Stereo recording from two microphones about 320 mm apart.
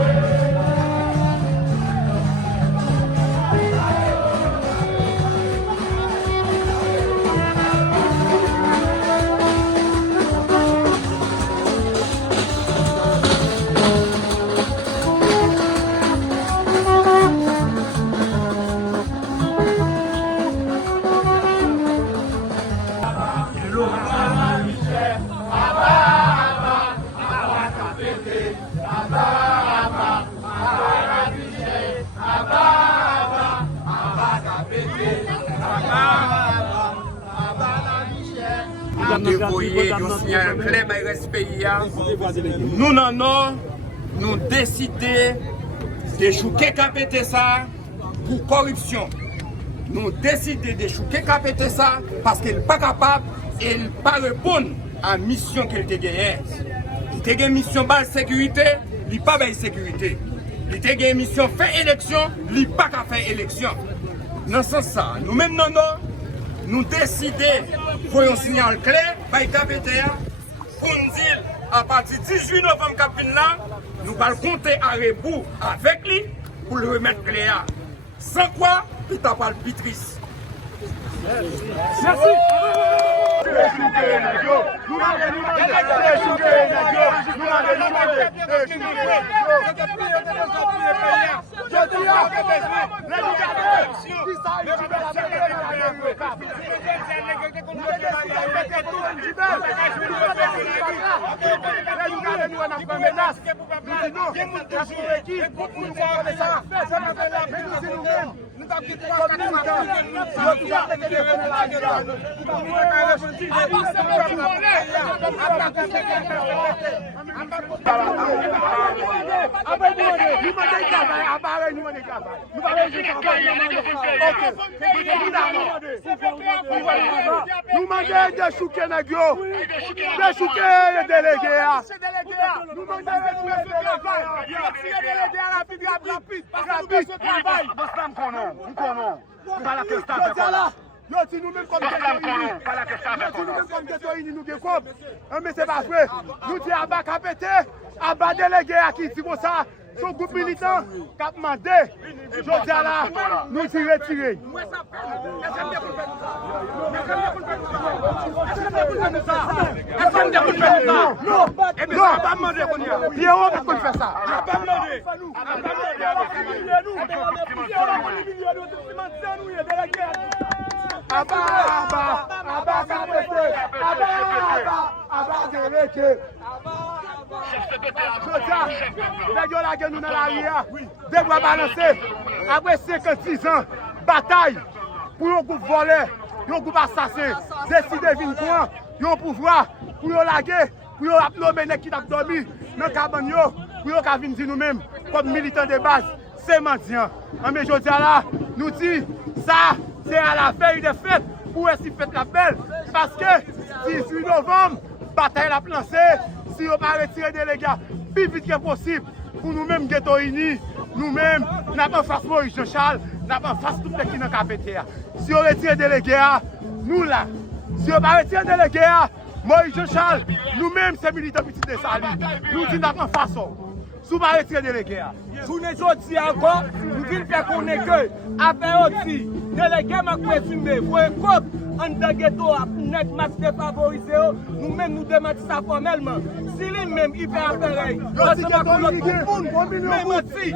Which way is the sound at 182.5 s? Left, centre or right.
Centre.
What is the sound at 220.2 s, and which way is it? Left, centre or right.
Speech, centre.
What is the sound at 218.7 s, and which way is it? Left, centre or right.
Speech, centre.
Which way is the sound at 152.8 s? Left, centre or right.
Centre.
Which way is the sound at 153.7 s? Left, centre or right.
Centre.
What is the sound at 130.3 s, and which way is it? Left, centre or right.
Speech, centre.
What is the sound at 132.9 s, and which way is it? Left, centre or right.
A man's voice, centre.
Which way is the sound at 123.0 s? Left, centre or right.
Left.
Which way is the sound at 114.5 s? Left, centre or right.
Left.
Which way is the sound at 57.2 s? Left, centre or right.
Centre.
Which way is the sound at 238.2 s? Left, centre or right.
Centre.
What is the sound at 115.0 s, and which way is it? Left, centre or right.
Speech, centre.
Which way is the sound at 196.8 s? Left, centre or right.
Centre.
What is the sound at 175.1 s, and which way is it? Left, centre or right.
A man's voice, right.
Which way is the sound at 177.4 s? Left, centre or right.
Left.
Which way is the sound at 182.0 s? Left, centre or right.
Centre.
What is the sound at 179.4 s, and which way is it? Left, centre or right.
A man's voice, centre.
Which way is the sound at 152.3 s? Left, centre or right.
Centre.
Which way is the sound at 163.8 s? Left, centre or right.
Centre.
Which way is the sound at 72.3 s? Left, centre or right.
Centre.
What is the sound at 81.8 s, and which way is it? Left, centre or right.
Speech, centre.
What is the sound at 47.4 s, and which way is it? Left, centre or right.
Speech, centre.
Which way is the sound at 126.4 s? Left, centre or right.
Left.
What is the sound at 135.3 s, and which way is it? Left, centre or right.
A man's voice, centre.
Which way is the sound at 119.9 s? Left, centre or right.
Left.